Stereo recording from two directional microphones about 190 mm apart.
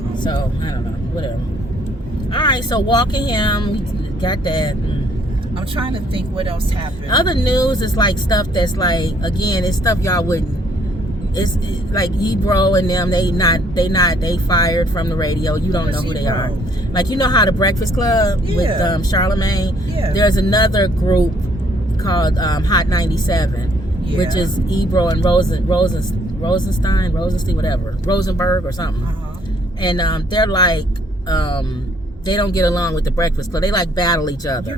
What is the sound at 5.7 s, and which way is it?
Speech, 30° right (ahead or behind).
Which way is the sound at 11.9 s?
20° left (ahead or behind).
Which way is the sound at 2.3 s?
25° left (ahead or behind).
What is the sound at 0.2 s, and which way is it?
Speech, 25° left (ahead or behind).